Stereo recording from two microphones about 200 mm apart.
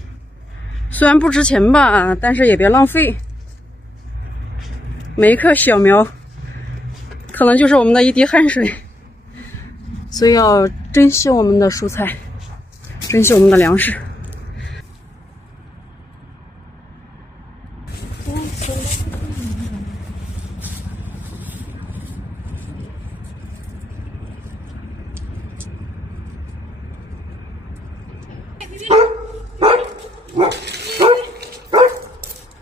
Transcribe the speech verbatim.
虽然不值钱吧，但是也别浪费。每一棵小苗，可能就是我们的一滴汗水，所以要珍惜我们的蔬菜，珍惜我们的粮食。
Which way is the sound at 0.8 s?
5° left (ahead or behind).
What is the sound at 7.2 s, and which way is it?
A woman's voice, 10° left (ahead or behind).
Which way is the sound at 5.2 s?
10° left (ahead or behind).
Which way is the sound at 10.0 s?
20° left (ahead or behind).